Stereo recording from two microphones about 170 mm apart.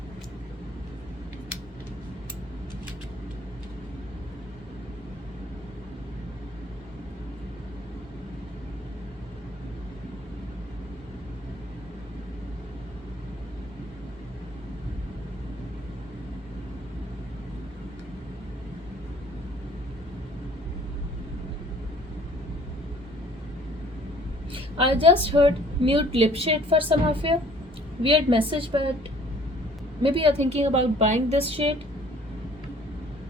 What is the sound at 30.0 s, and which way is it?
A woman's voice, 30° right (ahead or behind).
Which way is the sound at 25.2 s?
35° right (ahead or behind).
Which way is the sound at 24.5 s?
30° right (ahead or behind).